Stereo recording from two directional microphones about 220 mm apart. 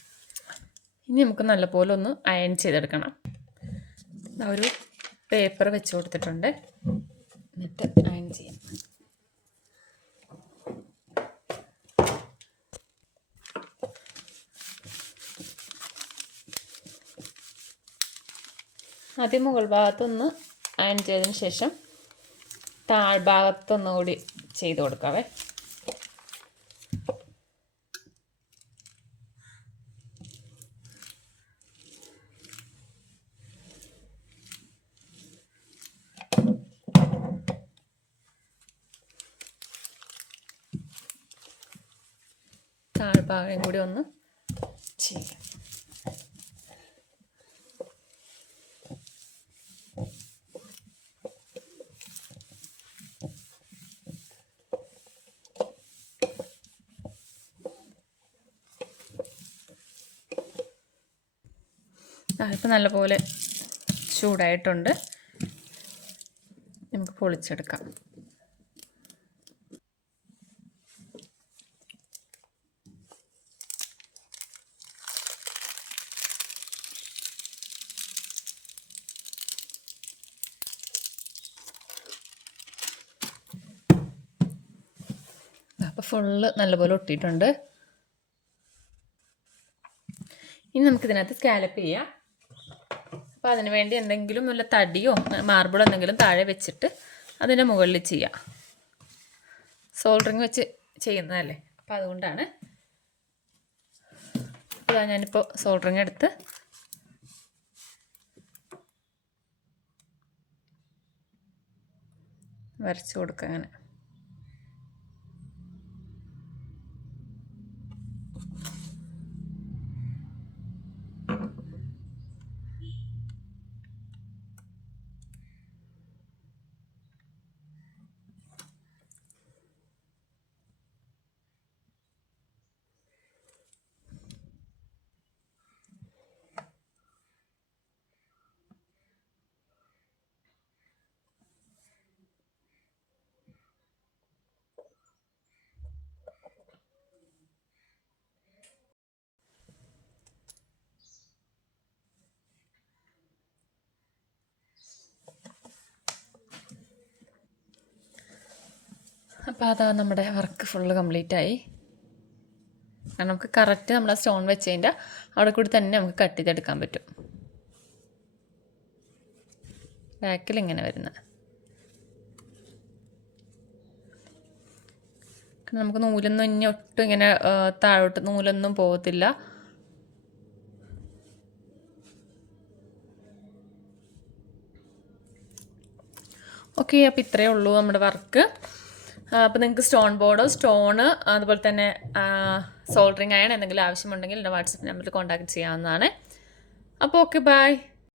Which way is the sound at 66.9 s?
45° left (ahead or behind).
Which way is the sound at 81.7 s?
30° left (ahead or behind).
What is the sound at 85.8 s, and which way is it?
Speech, 40° left (ahead or behind).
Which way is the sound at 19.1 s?
30° left (ahead or behind).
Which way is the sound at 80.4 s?
10° left (ahead or behind).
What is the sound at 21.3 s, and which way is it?
Speech, 20° left (ahead or behind).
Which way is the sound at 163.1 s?
45° left (ahead or behind).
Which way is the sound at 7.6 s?
20° left (ahead or behind).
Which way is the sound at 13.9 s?
10° left (ahead or behind).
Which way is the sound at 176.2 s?
45° left (ahead or behind).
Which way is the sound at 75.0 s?
10° right (ahead or behind).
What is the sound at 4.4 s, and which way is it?
A woman's voice, 45° left (ahead or behind).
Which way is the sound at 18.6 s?
10° left (ahead or behind).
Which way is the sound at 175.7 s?
45° left (ahead or behind).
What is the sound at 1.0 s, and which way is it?
A woman's voice, 40° left (ahead or behind).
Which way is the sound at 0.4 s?
45° left (ahead or behind).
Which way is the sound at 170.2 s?
40° left (ahead or behind).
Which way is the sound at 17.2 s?
5° left (ahead or behind).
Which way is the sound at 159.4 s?
45° left (ahead or behind).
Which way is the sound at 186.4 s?
40° left (ahead or behind).